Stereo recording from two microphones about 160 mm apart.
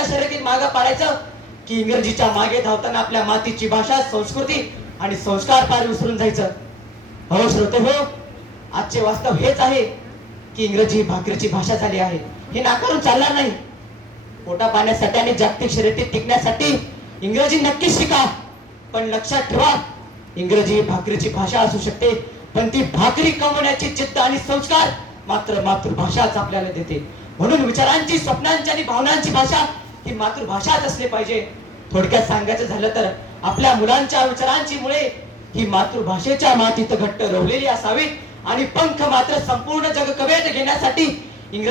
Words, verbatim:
शर्यतीत मागे पाडायचं की इंग्रजीच्या मागे धावताना आपल्या मातीची भाषा, संस्कृती आणि संस्कार पार विसरून जायचं? हो श्रोते हो, आजचे वास्तव हेच आहे की इंग्रजी भाकरीची भाषा झाली आहे. हे नाकारून चालणार नाही. पोटा पाण्यासाठी आणि जागतिक शर्यतीत टिकण्यासाठी इंग्रजी नक्कीच शिका, पण लक्षात ठेवा, इंग्रजी भाकरीची भाषा असू शकते, पण ती भाकरी कमवण्याची जिद्द आणि संस्कार मात्र मातृभाषाच आपल्याला देते. म्हणून विचारांची, स्वप्नांची आणि भावनांची भाषा ही मातृभाषाच असली पाहिजे. थोडक्यात सांगायचं झालं तर आपल्या मुलांच्या विचारांची मुळे ही मातृभाषेच्या मातीत घट्ट रोवलेली असावी आणि पंख मात्र संपूर्ण जग कवेत घेण्यासाठी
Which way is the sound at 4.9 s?
45° left (ahead or behind).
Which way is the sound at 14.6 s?
45° left (ahead or behind).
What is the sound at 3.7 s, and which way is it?
Speech, 45° left (ahead or behind).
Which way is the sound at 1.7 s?
45° left (ahead or behind).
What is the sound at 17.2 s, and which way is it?
Speech, 45° left (ahead or behind).